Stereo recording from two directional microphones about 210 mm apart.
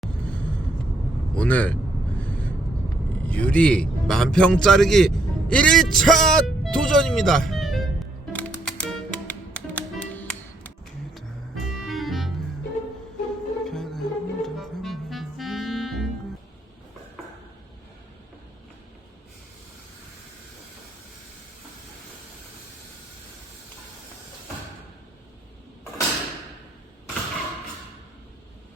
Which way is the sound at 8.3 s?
5° left (ahead or behind).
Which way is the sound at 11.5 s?
Centre (ahead or behind).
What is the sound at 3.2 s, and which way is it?
A man's voice, 5° left (ahead or behind).